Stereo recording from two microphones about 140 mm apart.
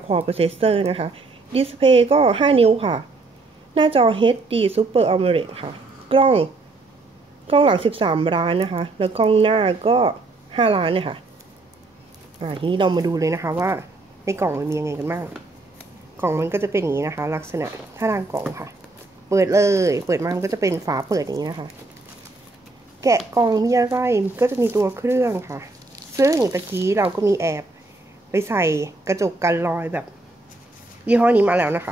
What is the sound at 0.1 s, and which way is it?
A woman's voice, 45° right (ahead or behind).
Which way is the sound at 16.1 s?
20° right (ahead or behind).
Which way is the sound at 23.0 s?
20° right (ahead or behind).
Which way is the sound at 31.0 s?
10° right (ahead or behind).